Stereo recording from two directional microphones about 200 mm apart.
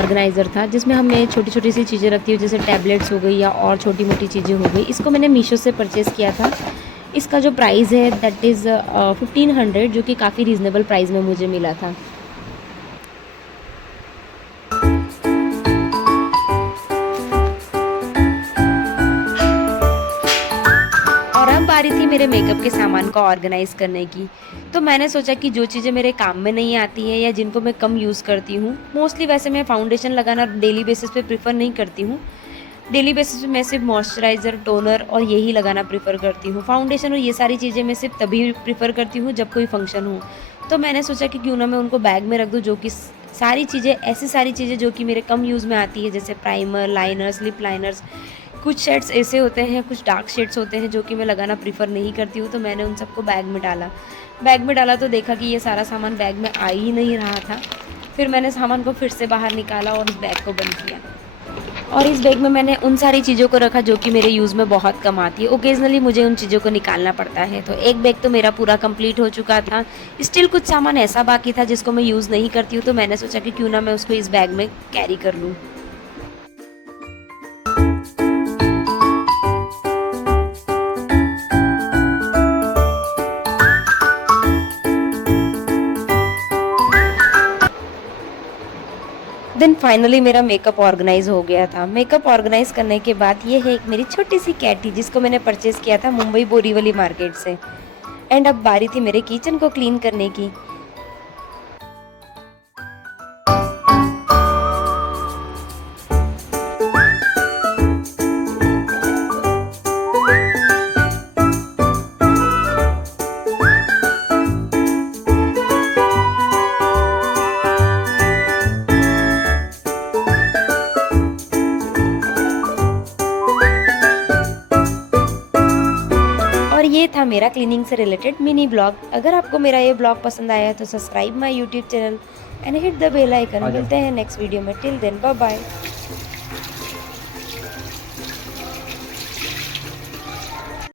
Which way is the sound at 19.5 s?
15° left (ahead or behind).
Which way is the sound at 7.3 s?
35° left (ahead or behind).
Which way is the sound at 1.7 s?
70° left (ahead or behind).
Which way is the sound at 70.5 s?
45° left (ahead or behind).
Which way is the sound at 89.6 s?
50° left (ahead or behind).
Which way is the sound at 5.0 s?
35° left (ahead or behind).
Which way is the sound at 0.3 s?
45° left (ahead or behind).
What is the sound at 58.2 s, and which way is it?
A woman's voice, 35° left (ahead or behind).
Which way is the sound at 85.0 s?
5° left (ahead or behind).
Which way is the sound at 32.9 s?
40° left (ahead or behind).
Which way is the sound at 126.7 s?
50° left (ahead or behind).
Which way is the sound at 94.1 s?
50° left (ahead or behind).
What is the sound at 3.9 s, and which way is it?
A woman's voice, 40° left (ahead or behind).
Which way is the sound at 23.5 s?
45° left (ahead or behind).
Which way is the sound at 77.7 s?
Centre (ahead or behind).